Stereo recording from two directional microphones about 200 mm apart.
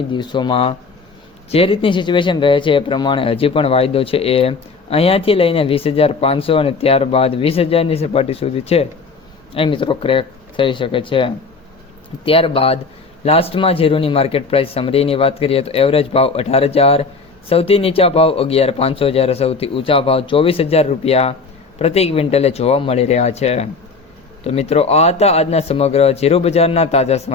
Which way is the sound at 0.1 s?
20° left (ahead or behind).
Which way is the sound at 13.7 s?
25° left (ahead or behind).